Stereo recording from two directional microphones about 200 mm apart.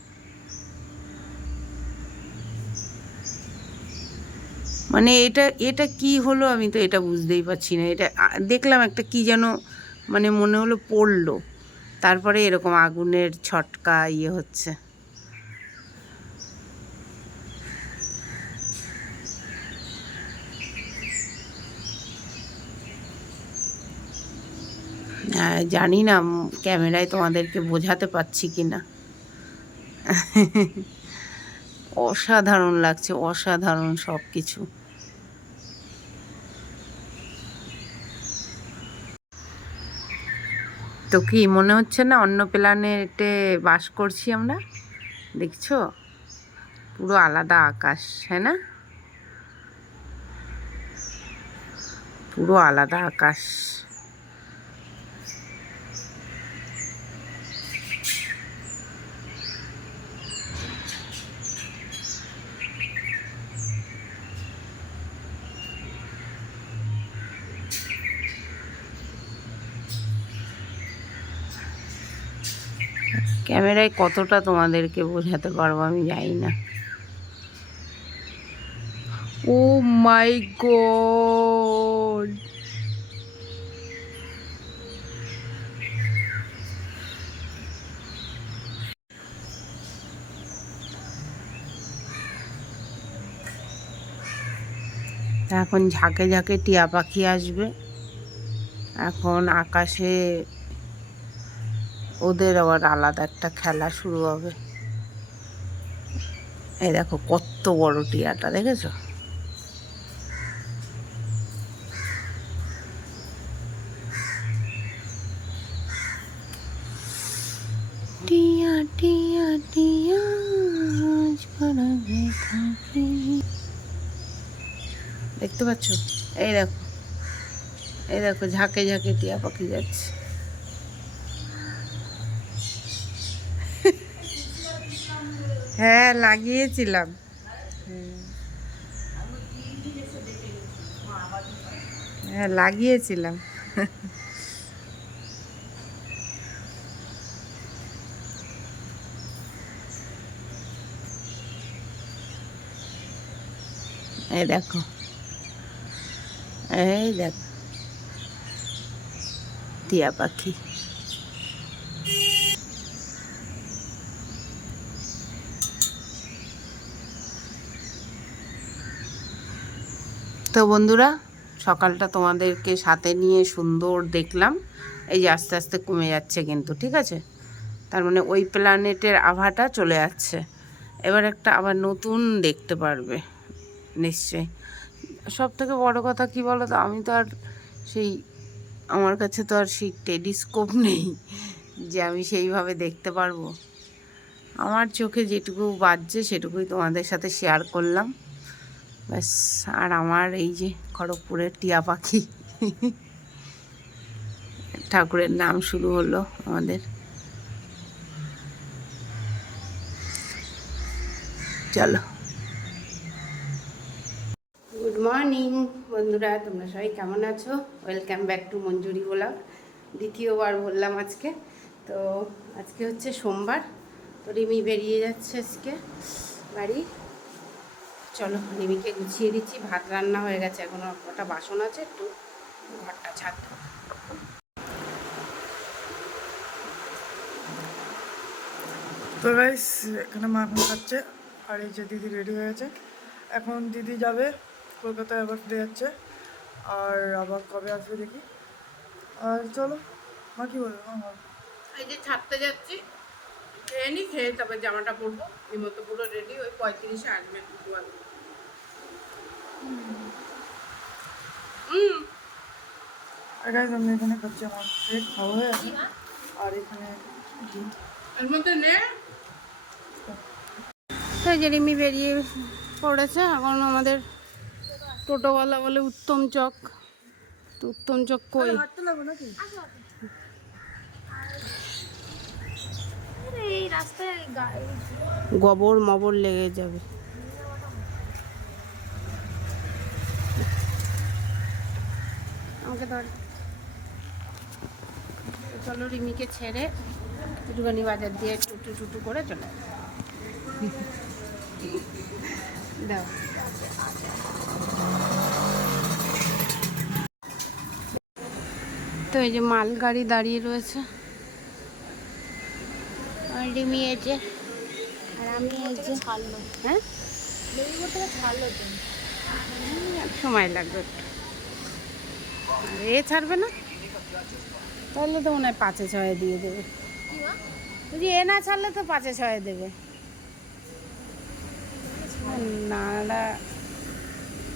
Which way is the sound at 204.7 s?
5° right (ahead or behind).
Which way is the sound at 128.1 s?
5° right (ahead or behind).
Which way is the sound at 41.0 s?
5° right (ahead or behind).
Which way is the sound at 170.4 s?
15° right (ahead or behind).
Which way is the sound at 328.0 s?
10° right (ahead or behind).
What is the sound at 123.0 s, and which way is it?
Speech, 10° right (ahead or behind).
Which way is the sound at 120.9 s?
15° right (ahead or behind).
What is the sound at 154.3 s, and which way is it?
Speech, 5° right (ahead or behind).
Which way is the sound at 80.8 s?
25° left (ahead or behind).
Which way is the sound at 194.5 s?
5° right (ahead or behind).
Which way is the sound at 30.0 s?
10° right (ahead or behind).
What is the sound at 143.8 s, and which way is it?
Speech, 5° right (ahead or behind).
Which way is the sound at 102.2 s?
20° right (ahead or behind).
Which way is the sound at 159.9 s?
10° right (ahead or behind).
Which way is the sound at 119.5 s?
10° right (ahead or behind).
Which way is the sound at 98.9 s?
10° right (ahead or behind).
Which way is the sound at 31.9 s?
5° right (ahead or behind).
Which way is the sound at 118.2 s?
5° right (ahead or behind).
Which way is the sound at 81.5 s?
25° left (ahead or behind).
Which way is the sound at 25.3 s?
5° right (ahead or behind).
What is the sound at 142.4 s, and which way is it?
Speech, 5° right (ahead or behind).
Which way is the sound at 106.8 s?
5° right (ahead or behind).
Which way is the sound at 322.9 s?
10° right (ahead or behind).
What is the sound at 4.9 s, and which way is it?
Speech, 5° right (ahead or behind).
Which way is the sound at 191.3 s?
10° right (ahead or behind).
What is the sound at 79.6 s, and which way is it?
Speech, 5° right (ahead or behind).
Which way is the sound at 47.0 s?
5° right (ahead or behind).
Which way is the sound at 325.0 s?
20° right (ahead or behind).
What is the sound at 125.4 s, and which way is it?
Speech, centre (ahead or behind).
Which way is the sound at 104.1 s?
10° right (ahead or behind).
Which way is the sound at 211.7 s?
15° right (ahead or behind).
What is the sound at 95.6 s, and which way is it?
Speech, 10° right (ahead or behind).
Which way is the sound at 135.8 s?
10° right (ahead or behind).